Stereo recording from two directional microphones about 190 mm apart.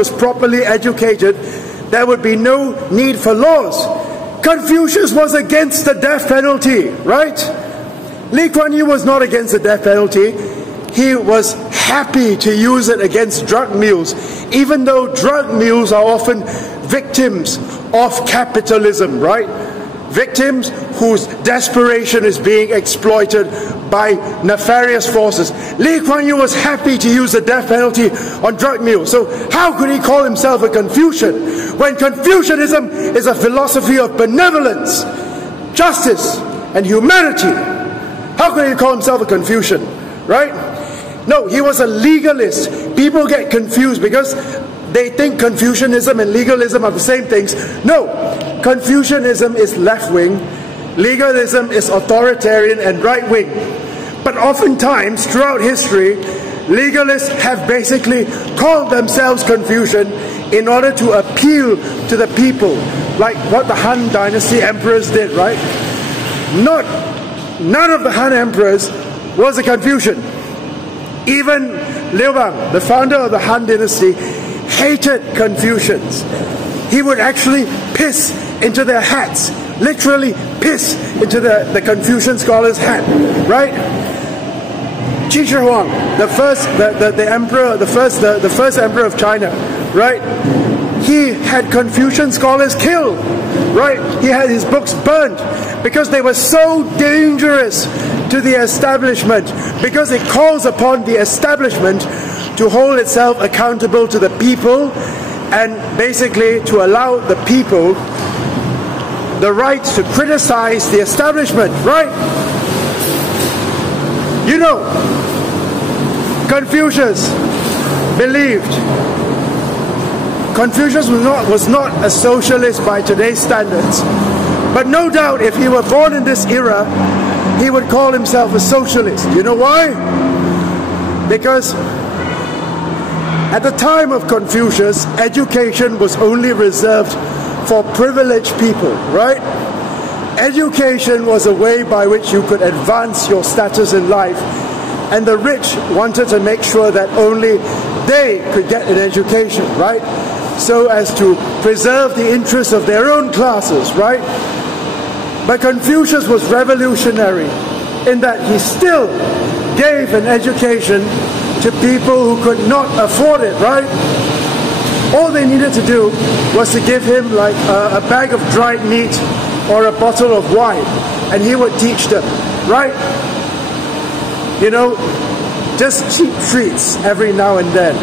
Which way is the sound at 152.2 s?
15° left (ahead or behind).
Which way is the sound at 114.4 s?
Centre (ahead or behind).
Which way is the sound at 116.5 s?
5° right (ahead or behind).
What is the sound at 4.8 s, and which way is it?
A man's voice, 20° left (ahead or behind).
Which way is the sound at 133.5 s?
15° left (ahead or behind).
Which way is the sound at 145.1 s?
15° left (ahead or behind).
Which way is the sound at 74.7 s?
20° left (ahead or behind).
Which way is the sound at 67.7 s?
15° left (ahead or behind).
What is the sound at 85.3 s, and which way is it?
A man's voice, 10° left (ahead or behind).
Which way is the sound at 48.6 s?
10° left (ahead or behind).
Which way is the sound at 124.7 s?
Centre (ahead or behind).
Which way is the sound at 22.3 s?
5° left (ahead or behind).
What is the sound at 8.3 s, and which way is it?
A man's voice, 15° left (ahead or behind).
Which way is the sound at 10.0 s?
20° left (ahead or behind).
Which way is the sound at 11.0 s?
Centre (ahead or behind).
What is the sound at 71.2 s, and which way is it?
A man's voice, 10° left (ahead or behind).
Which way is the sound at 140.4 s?
20° left (ahead or behind).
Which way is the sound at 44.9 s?
Centre (ahead or behind).